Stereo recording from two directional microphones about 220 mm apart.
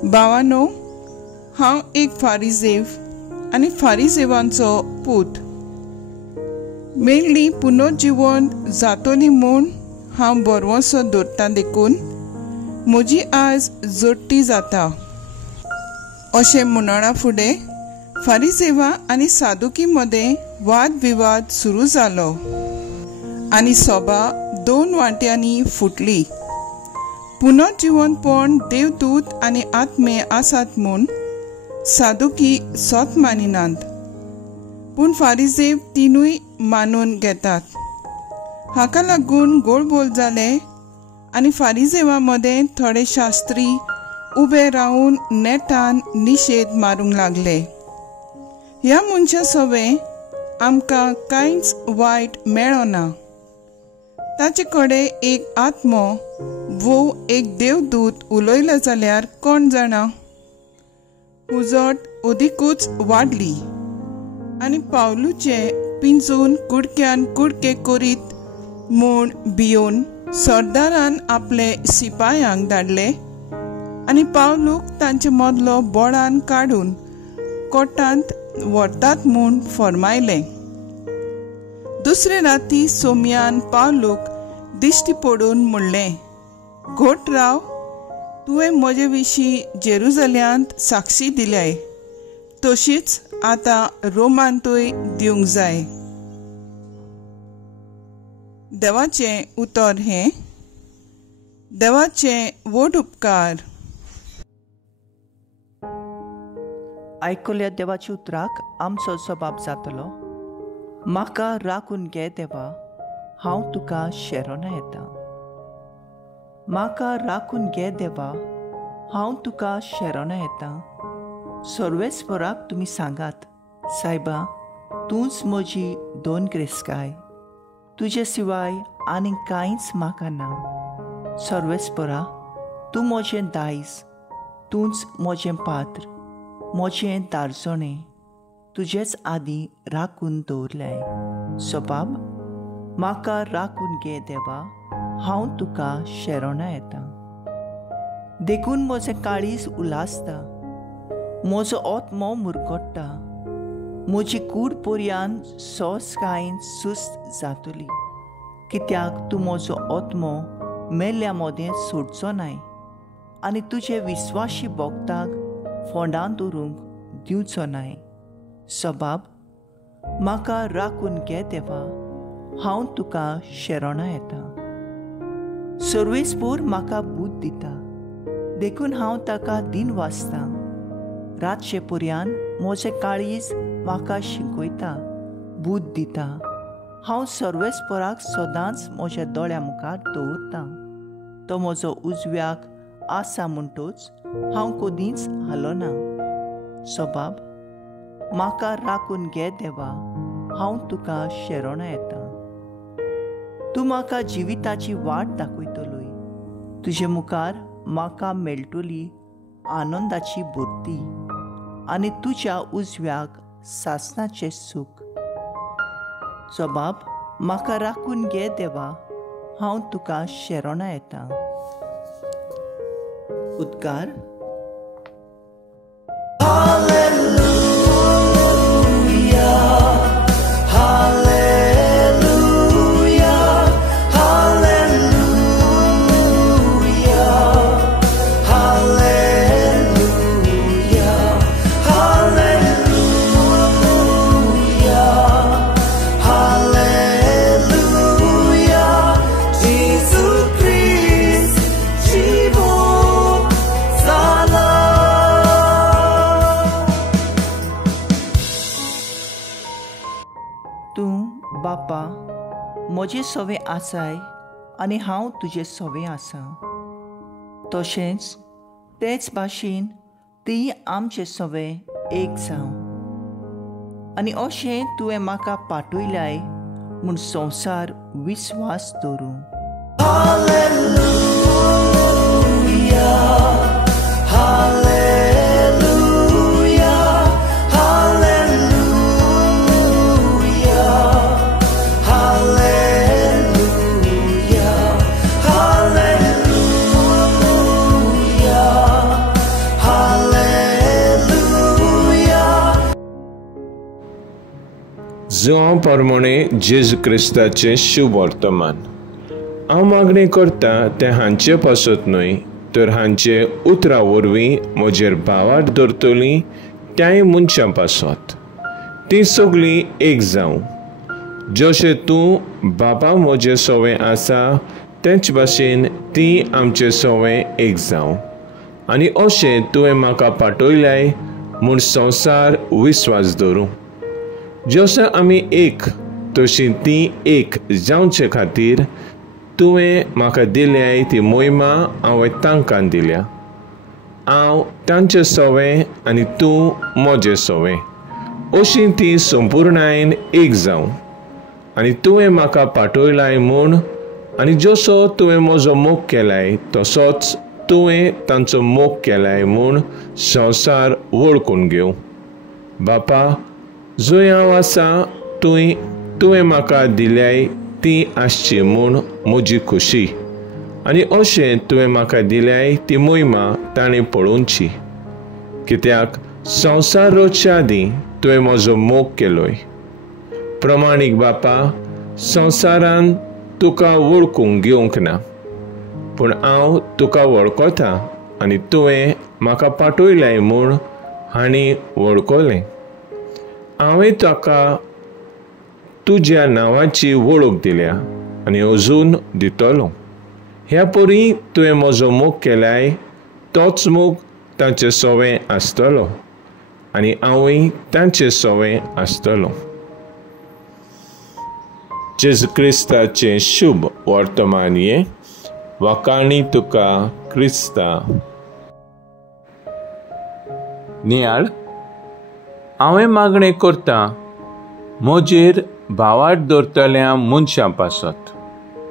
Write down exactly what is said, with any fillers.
भावांनो, हांव एक फारिजेव आनी फारिजेवांचो पूत. मेळ्ळी पुनर्जिवंत जातोली म्हूण हांव बरवसो दवरतां देखून म्हजी आज जोडटी जाता. अशें म्हणना फुडें फारिजेवा आनी सादुकी मदें वाद विवाद सुरू जालो आनी सभा दोन वांट्यांनी फुटली. पुनर्जिवंतपण देवदूत आनी आत्मे आसात म्हूण सादुकी सोत मानिनात, पूण फारिजेव तिनूय मानून घेतात. हाका लागून गोळबोल जाले आनी फारिजेवा मदें थोडे शास्त्री उबे रावन नेटान निशेध मारूंक लागले. ह्या मनशा सवें आमकां कांयच वायट मेळना. ताचे कडेन एक आत्मो वो एक देवदूत उलयलो जाल्यार कोण जाणा. उजट ओदिकूच वाडली आनी पावलूचे पिंजून कुडक्यान कुडके करीत म्हूण भियोन सरदारान आपले सिपायांक धाडले आनी पावलूक तांचे मदलो बोडान काडून कोर्टांत व्हरतात म्हूण फरमायलें. दुसरे राती सोमयान पावलूक दिश्टी पडून म्हणलें, घोट राव, तुवें म्हजे विशीं जेरुजल्यांत साक्षी दिल्याय, तशीच आतां रोमांतूय दिवंक जाय. देवाचें उतर हें. देवाचें व्हड उपकार. आयकल्या देवाच्या उतराक आमचो जबाब जातलो. म्हाका राखून घे देवा, हांव तुका शेरोना येता. म्हाका राखून घे देवा, हांव तुका शेरोना येता. सर्वेस्पराक तुमी सांगात, सायबा, तूंच म्हजी दोन क्रेस्काय, तुजे शिवाय आनीक कांयच म्हाका ना. सर्वेस्परा, तूं म्हजें दायज, तूंच म्हजें पात्र, म्हजें दारजणें तुजेच आदीं राखून दवरलें. सबाब, म्हाका राखून घे देवा, हांव तुका शेरोना येता. देखून म्हजें काळीज उलासता, म्हजो ओतमो मुरगोडटा. म्हजी कूड पर्यान सोस कांय सुस्त जातली, कित्याक तूं म्हजो ओतमो मेल्ल्या मदें सोडचो नाय आनी तुजे विस्वाशी भोगताक फोंडांत दवरूंक दिवचो नाय. सबाब, म्हाका राखून घे देवा, हांव तुका शेरोना येता. सर्वेस्पोर म्हाका बूद दिता, देखून हांव ताका दिन वाचतां. रातचे पर्यान म्हजें काळीज म्हाका शिकयता, बूद दिता. हांव सर्वेस्पराक सदांच म्हज्या दोळ्या मुखार दवरतां. तो म्हजो उजव्याक आसा म्हणटूच हांव कदींच हालोना. सबाब, म्हाका राखून घे देवा, हांव तुका शेरोना येता. तूं म्हाका जिविताची वाट दाखयतलोय. तुजे मुखार म्हाका मेळटली आनंदाची बुर्ती आनी तुज्या उजव्याक सासणाचें सूख. सबाब, म्हाका राखून घे देवा, हांव तुका शेरोना येता. उद्गार. तूं बापा म्हजे सवे आसाय आनी हांव तुजे सवे आसा, तशेंच तेच भाशेन ती आमचे सवे एक जावं आनी अशें तुवें म्हाका पाठयल्याय म्हूण संवसार विस्वास दवरूं. जों प्रमाणे जेजू क्रिस्ताचें शुभ वर्तमान हांव मागणी करता तें हांचे पासत न्हय तर हांचे उतरा वरवीं म्हजेर भावार्थ धरतलीं त्याय मनशां पासत. तीं सगळीं एक जावं जशें तूं बापा म्हजें सवें आसा तेच भाशेन तीं आमचें सवें एक जावं आनी अशें तुवें म्हाका पाठयल्याय म्हूण संवसार विस्वास दवरूं. जशें आमी एक तशीं तीं एक जावचे खातीर तुवें म्हाका दिल्या ती मोहिमा हांवें तांकां दिल्या. हांव तांचें सवें आनी तूं म्हजें सवें अशीं ती संपूर्णायेन एक जावं आनी तुवें म्हाका पाठयलाय म्हूण आनी जसो तुवें म्हजो मोग केलाय तसोच तुवें तांचो मोग केलाय म्हूण संवसार वळखून घेवं. बापा, जंय हांव आसा थंय तुवें म्हाका दिल्याय ती आसची म्हूण म्हजी खोशी आनी अशें तुवें म्हाका दिल्याय ती मोहिमा ताणें पळोवची. कित्याक संवसार रचच्या आदीं तुवें म्हजो मोग केलोय. प्रमाणीक बापा, संवसारान तुका वळखूंक घेवंक ना पूण हांव तुका वळखता आनी तुवें म्हाका पाठयलाय म्हूण हांणी वळखलें. हांवें ताका तुज्या नांवाची वळख दिल्या आनी अजून दितलो. ह्या परी तुवें म्हजो मोग केलाय तोच मोग तांचें सवें आसतलो आनी हांवूय तांचें सवें आसतलो. जेजू क्रिस्ताचें शुभ वर्तमान हें वाकाणी तुका क्रिस्ता. नियाळ, हांवें मागणें करतां म्हजेर भावार्थ दवरतल्या मनशां पासत.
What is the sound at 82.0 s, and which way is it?
Speech, 50° left (ahead or behind).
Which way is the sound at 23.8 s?
40° left (ahead or behind).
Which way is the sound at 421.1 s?
15° right (ahead or behind).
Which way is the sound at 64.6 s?
50° left (ahead or behind).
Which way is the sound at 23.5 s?
40° left (ahead or behind).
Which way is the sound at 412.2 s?
40° right (ahead or behind).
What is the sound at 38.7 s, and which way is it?
Speech, 50° left (ahead or behind).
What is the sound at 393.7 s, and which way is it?
Speech, 55° right (ahead or behind).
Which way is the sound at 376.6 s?
55° right (ahead or behind).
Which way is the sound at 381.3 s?
50° right (ahead or behind).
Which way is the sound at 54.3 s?
50° left (ahead or behind).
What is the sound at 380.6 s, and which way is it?
Speech, 55° right (ahead or behind).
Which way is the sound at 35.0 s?
50° left (ahead or behind).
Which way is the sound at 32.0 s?
50° left (ahead or behind).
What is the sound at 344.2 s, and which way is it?
Speech, 55° right (ahead or behind).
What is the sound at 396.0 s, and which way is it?
Speech, 55° right (ahead or behind).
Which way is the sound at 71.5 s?
45° left (ahead or behind).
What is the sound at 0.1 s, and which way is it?
A woman's voice, 50° left (ahead or behind).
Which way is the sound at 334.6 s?
55° right (ahead or behind).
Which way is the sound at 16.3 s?
40° left (ahead or behind).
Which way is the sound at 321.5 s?
60° right (ahead or behind).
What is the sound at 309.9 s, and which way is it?
Speech, 45° right (ahead or behind).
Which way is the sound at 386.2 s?
55° right (ahead or behind).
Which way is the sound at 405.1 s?
55° right (ahead or behind).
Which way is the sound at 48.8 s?
50° left (ahead or behind).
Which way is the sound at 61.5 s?
50° left (ahead or behind).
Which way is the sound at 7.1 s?
50° left (ahead or behind).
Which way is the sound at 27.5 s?
50° left (ahead or behind).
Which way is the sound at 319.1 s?
55° right (ahead or behind).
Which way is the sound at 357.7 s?
55° right (ahead or behind).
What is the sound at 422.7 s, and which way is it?
Speech, 10° right (ahead or behind).